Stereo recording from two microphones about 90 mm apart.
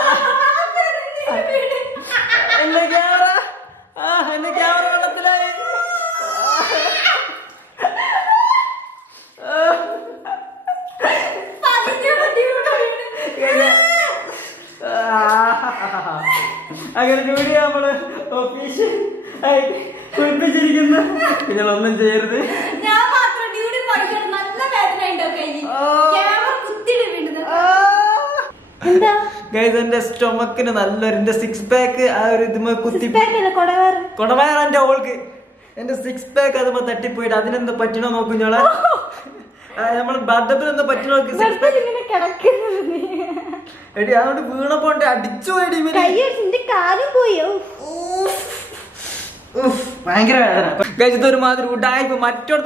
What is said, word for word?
എന്റെ ക്യാമറ ആ എന്റെ ക്യാമറ വെള്ളത്തിലായി. അങ്ങനെ വീഡിയോ നമ്മള് ഒഫീഷ്യൽ ആയിട്ട് കുളിപ്പിച്ചിരിക്കുന്നു. നിങ്ങളൊന്നും ചെയ്യരുത്. ഞാൻ മാത്രം ഡ്യൂട്ടി പഠിക്കണം. നല്ല വേദന എന്റെ സ്റ്റൊമക്കിന് നല്ലൊരു എന്റെ സിക്സ് പാക്ക് ആ ഒരു ഇതുമ കുത്തി കൊടവയർ എന്റെ ഓൾക്ക് എന്റെ സിക്സ് പാക്ക് അതുമ്പോ തട്ടിപ്പോയിട്ട് അതിനെന്താ പറ്റണോ നോക്കും ഞങ്ങളെ. നമ്മള് ബർഡപ്പിൽ എന്താ പറ്റണോ എടി അതുകൊണ്ട് വീണപ്പോണ്ട് അടിച്ചു ഭയങ്കര വേദന കഴിച്ചത് ഒരുമാതിരി ഉണ്ടായിപ്പോ മറ്റോ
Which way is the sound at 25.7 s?
20° left (ahead or behind).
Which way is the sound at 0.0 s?
20° left (ahead or behind).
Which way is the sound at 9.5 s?
20° left (ahead or behind).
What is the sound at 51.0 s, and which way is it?
Speech, centre (ahead or behind).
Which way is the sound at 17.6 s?
20° left (ahead or behind).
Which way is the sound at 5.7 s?
20° left (ahead or behind).